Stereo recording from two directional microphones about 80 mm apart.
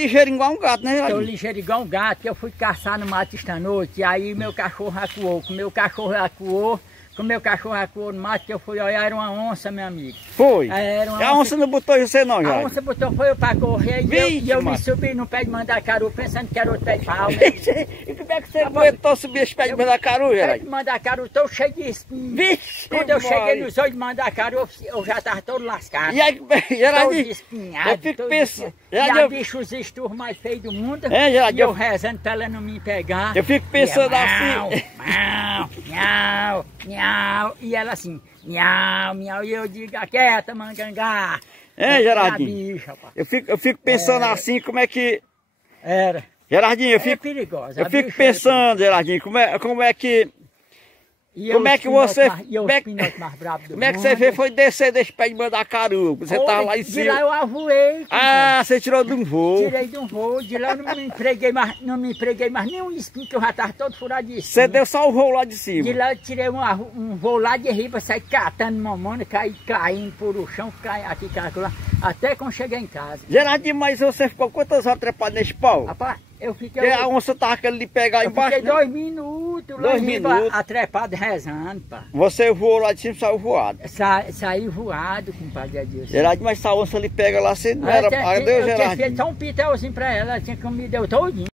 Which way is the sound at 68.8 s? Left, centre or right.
Left.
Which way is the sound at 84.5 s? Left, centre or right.
Centre.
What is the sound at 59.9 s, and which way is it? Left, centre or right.
Speech, centre.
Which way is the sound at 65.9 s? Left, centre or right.
Centre.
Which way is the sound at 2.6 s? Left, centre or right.
Left.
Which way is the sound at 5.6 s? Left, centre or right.
Centre.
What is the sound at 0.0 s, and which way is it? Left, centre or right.
Speech, centre.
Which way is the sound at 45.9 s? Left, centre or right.
Centre.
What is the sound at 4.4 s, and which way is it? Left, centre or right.
Speech, centre.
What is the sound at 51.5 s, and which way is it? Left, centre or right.
Speech, centre.